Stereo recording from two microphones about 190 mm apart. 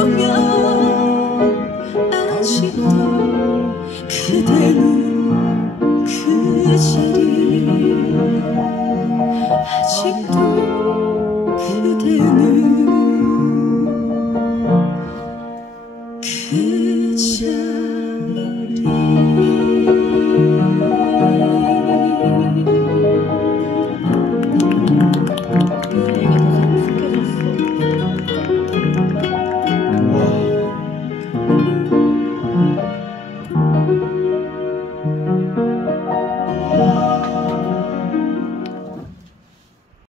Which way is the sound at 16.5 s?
35° left (ahead or behind).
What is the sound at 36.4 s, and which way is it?
Music, 35° left (ahead or behind).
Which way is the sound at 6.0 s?
35° left (ahead or behind).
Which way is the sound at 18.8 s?
35° left (ahead or behind).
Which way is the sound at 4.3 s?
35° left (ahead or behind).